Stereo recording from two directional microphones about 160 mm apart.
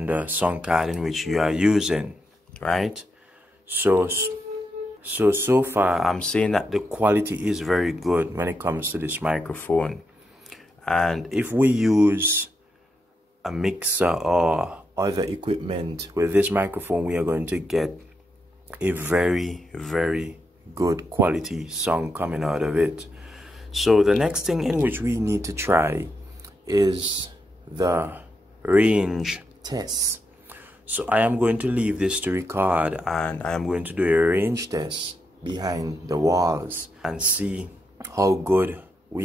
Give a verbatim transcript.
the song card in which you are using, right? So so so far I'm saying that the quality is very good when it comes to this microphone. And if we use a mixer or other equipment with this microphone, we are going to get a very very good quality song coming out of it. So the next thing in which we need to try is the range test. So I am going to leave this to record, and I am going to do a range test behind the walls and see how good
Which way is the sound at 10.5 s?
Centre (ahead or behind).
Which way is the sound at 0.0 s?
10° right (ahead or behind).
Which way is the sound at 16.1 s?
15° right (ahead or behind).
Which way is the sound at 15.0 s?
20° right (ahead or behind).